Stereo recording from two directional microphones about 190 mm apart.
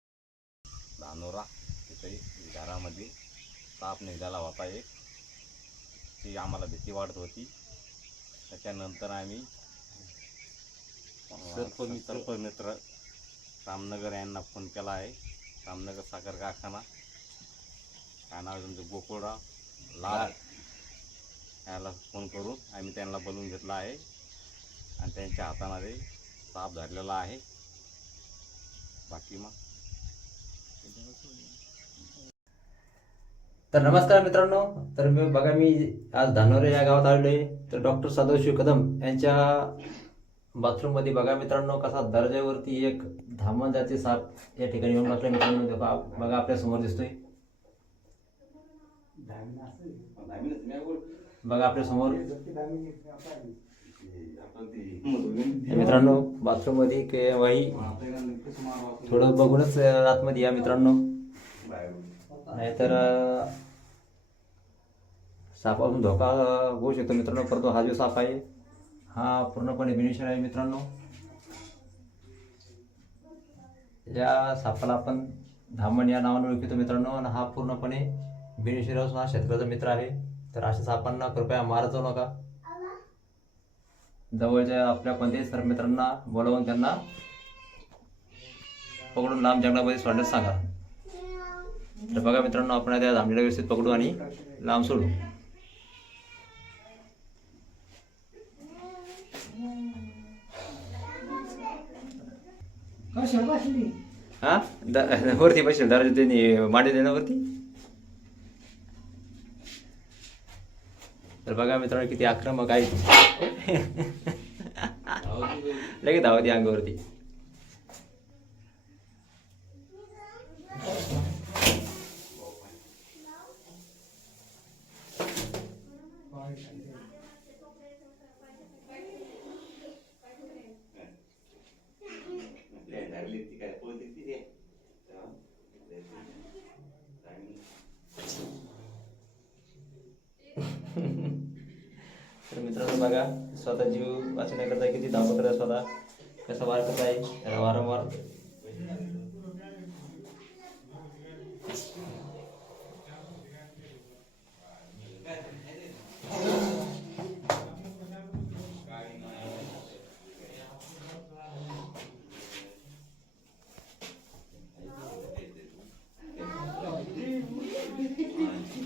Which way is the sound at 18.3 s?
5° left (ahead or behind).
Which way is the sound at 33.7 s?
Centre (ahead or behind).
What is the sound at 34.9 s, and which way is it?
A man's voice, 15° left (ahead or behind).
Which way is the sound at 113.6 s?
5° right (ahead or behind).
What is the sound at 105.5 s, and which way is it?
A man's voice, 10° left (ahead or behind).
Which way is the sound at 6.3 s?
5° left (ahead or behind).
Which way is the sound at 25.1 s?
Centre (ahead or behind).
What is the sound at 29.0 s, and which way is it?
A man's voice, centre (ahead or behind).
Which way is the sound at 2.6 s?
10° left (ahead or behind).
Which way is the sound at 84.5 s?
5° right (ahead or behind).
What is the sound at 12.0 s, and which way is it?
Cricket, centre (ahead or behind).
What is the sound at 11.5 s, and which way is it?
Speech, 10° right (ahead or behind).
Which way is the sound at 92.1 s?
Centre (ahead or behind).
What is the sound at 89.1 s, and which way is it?
Speech, centre (ahead or behind).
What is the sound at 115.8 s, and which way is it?
A man's voice, centre (ahead or behind).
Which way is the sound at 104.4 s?
5° left (ahead or behind).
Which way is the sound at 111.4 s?
5° left (ahead or behind).